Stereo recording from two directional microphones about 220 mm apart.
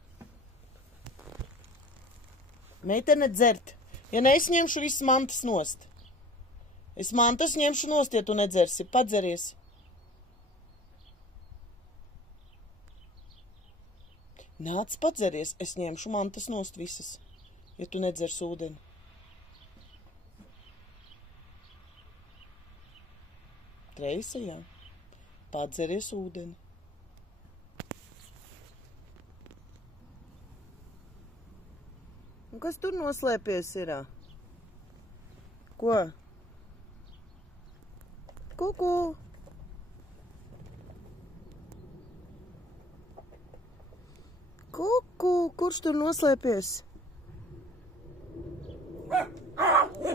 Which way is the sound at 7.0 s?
35° left (ahead or behind).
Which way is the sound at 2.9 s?
40° left (ahead or behind).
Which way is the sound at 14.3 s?
35° left (ahead or behind).